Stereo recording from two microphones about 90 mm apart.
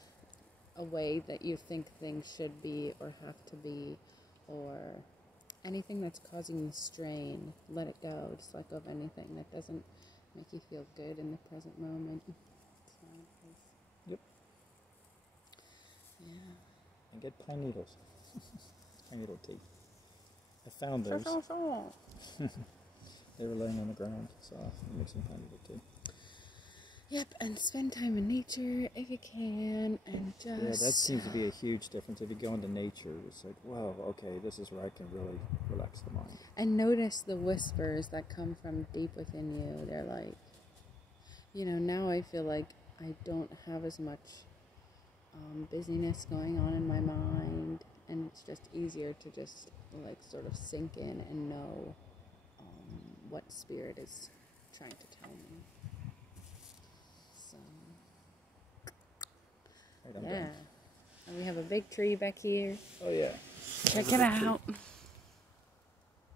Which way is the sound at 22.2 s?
55° left (ahead or behind).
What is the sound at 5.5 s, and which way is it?
Speech, 45° left (ahead or behind).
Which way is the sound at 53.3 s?
45° left (ahead or behind).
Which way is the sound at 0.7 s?
45° left (ahead or behind).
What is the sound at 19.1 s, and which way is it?
Speech, 50° left (ahead or behind).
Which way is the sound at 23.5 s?
40° left (ahead or behind).